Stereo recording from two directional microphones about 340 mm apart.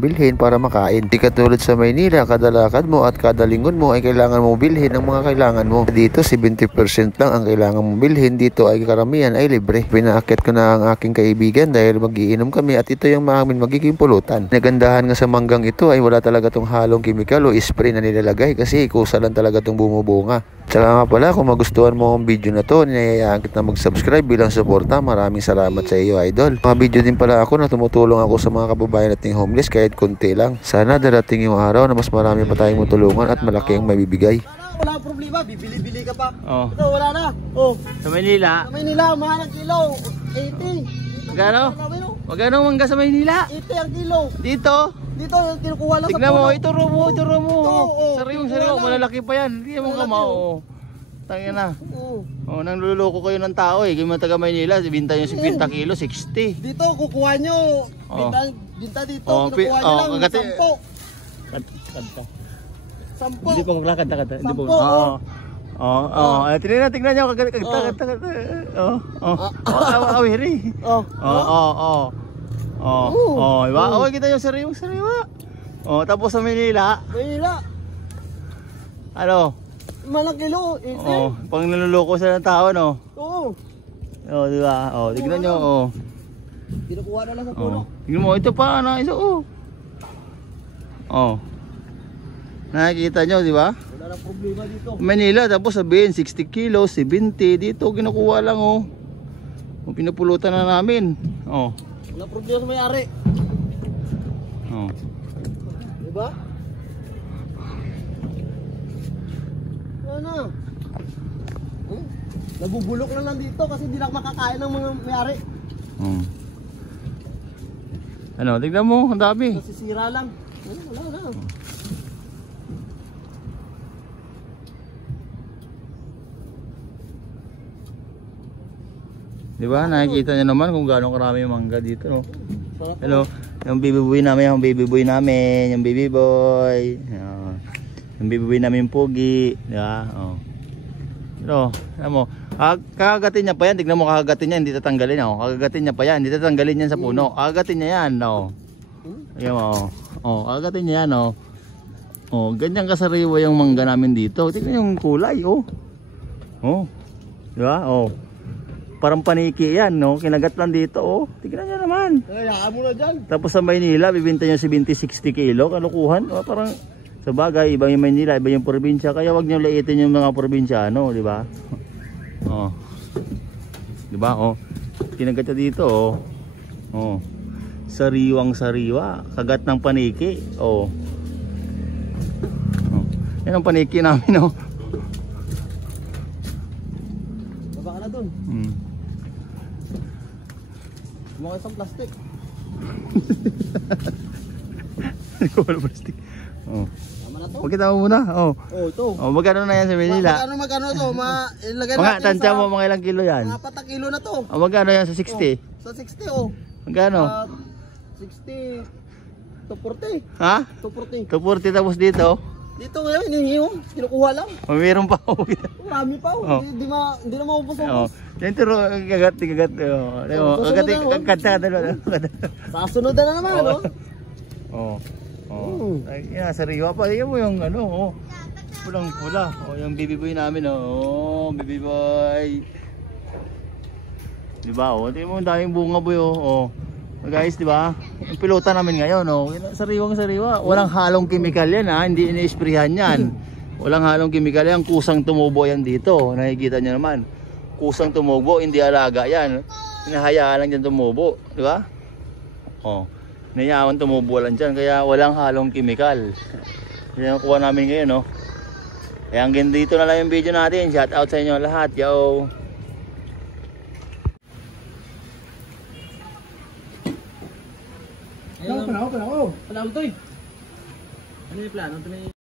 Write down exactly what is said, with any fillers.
bilhin para makain. Di katulad sa Maynila, kada lakad mo at kada lingon mo ay kailangan mo bilhin ang mga kailangan mo. Dito seventy percent lang ang kailangan mo bilhin. Dito ay karamihan ay libre. Pinaakit ko na ang aking kaibigan dahil magiinom kami at ito yung maamin magiging pulutan. Nagandahan nga sa manggang ito ay wala talaga tong halong kimikal o spray na nilalagay kasi kusa lang talaga tong bumubunga. Tsaka nga pala, kung magustuhan mo ang video na to, ninayayaan kita mag-subscribe bilang suporta. Maraming salamat sa iyo, idol. Mga video din pala ako na tumutulong ako sa mga kababayan nating homeless kahit konti lang. Sana darating yung araw na mas marami pa tayong matulungan at malaki ang mabibigay. Wala problema, bibili-bili ka pa. Oh. Ito, wala na. Oh. Sa Maynila? Sa Maynila, mahal ang kilo. eighty. Magkano? Magkano mangga sa Maynila? eighty ang kilo. Dito? Dito, kinukuha lang sa puno. Tignan mo, ituro mo, ituro mo. Sariwang sariwang, malalaki pa yan. Hindi mo kamao. Tangin na. Oh, nang luloko kayo ng tao eh. Kaya mga taga Maynila, binta nyo fifty kilo, sixty. Dito, kukuha nyo. Binta dito, kinukuha nyo lang, sampo. Kanta. Sampo. Hindi po maglakad, kanta. Sampo. Oo. Oh, oh, oh, tingnan tingnan niyo kagad kagad kagad. Oh, oh. Oh, awiri. Oh. Oh, oh, oh. Oh, oh, iba. Oh, kita niyo sariwang sariwa. Oh, tapos sa Manila. Manila. Ano? Malang kilo, eighty. Oh, pang naluloko sa ng tao, no? Oo. Oh, di ba? Oh, tingnan niyo, oh. Kinukuha na lang sa puno. Tingnan mo, ito pa na isa, oh. Oh. Nakikita niyo, di ba? Wala nang problema dito. Manila, tapos sabihin sixty kilos, seventy, dito kinukuha lang, oh. O, pinupulutan na namin. Oh. Wala problema sa may-ari. Oh. Di ba? Ano? Hmm? Nabubulok na lang dito kasi hindi lang makakain ng mga may-ari. Hmm. Ano, tignan mo, ang dami. Nasisira lang. Wala, wala. Diba? Nakikita niyo naman kung gaano karami yung mangga dito, no? Hello, yung baby boy namin, yung baby boy namin, yung baby boy. Yung baby boy namin yung pogi, diba? Oh. Pero, alam mo, kakagatin niya pa yan, tignan mo kakagatin niya, hindi tatanggalin, oh. Kakagatin niya pa yan, hindi tatanggalin yan sa puno. Kakagatin niya yan, no? Ayan mo, oh. Kakagatin niya yan, no? Oh, ganyan kasariwa yung mangga namin dito. Tignan yung kulay, oh. Oh. Diba? Oh. Parang paniki yan, no? Kinagat lang dito, oh. Tignan nyo naman. Kaya mo na dyan. Tapos sa Maynila, bibinta nyo seventy sixty kilo. Kalukuhan. Oh, parang sa bagay, iba yung Maynila, iba yung probinsya. Kaya wag nyo laitin yung mga probinsyano, di ba? Oh. Di ba, oh. Kinagat nyo dito, oh. Oh. Sariwang sariwa. Kagat ng paniki, oh. Oh. Yan ang paniki namin, oh. Baba ka na dun. Hmm. Mga isang plastic. Wala plastic. Oh. Tama na to. Pakita mo muna. Oh. Oh, ito. Oh, magkano na yan sa Manila? Magkano magkano to? Ma ilagay natin. Mga tansya mo mga ilang kilo yan? Mga patang kilo na to. Oh, magkano yan sa sixty? Oh, sa sixty, oh. Magkano? Uh, sixty two forty. Ha? two forty. two forty tapos dito? Dito ngayon, hinihingi mo. Kinukuha lang. Oh, meron pa ako. Marami pa ako. Oh. Hindi ma, hindi na maubos ako. Oh. Yan turo, kagat, kagat. Oh. Oh, kagat, kagat, kagat. Sasunod na naman, oh. No? Oh. Oh. Mm. Ay, yeah, sariwa pa. Yan mo yung ano, oh. Pulang pula. Oh, yung baby boy namin, oh. Baby boy. Diba, oh. Tingnan mo, daming bunga boy, oh. Oh. Guys, di ba? Yung pilota namin ngayon, no. Sariwang sariwa. Walang halong chemical yan, ha. Hindi ini-sprayhan yan. Walang halong chemical yan. Kusang tumubo yan dito. Nakikita niyo naman. Kusang tumubo, hindi alaga yan. Hinahayaan lang dyan tumubo, di ba? Oh. Nayawan tumubo lang dyan. Kaya walang halong chemical. Yan ang kuha namin ngayon, no. Kaya hanggang dito na lang yung video natin. Shout out sa inyo lahat, yo. Plano, plano, plano. Plano to eh. Ano yung plano?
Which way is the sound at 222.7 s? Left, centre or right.
Left.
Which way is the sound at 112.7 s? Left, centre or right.
Left.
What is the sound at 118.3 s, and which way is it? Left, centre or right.
Speech, centre.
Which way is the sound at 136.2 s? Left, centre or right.
Centre.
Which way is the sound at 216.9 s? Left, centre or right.
Centre.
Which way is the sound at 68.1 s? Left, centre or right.
Centre.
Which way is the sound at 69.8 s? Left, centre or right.
Centre.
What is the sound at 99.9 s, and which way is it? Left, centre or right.
Speech, centre.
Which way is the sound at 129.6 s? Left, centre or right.
Centre.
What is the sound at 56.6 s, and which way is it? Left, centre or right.
Speech, centre.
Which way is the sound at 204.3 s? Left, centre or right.
Centre.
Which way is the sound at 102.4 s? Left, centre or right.
Centre.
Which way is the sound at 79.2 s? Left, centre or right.
Centre.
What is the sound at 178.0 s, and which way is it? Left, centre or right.
A man's voice, centre.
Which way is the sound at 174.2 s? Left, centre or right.
Centre.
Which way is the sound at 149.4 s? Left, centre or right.
Centre.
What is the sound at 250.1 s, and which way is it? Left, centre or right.
Speech, centre.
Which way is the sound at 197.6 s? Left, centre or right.
Centre.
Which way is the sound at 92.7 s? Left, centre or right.
Centre.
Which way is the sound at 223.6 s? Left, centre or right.
Centre.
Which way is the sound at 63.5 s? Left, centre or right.
Centre.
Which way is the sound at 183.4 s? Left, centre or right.
Centre.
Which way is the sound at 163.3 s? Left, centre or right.
Centre.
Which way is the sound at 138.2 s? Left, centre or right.
Centre.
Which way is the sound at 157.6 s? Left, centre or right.
Centre.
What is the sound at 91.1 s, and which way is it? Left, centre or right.
Speech, centre.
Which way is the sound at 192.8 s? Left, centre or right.
Centre.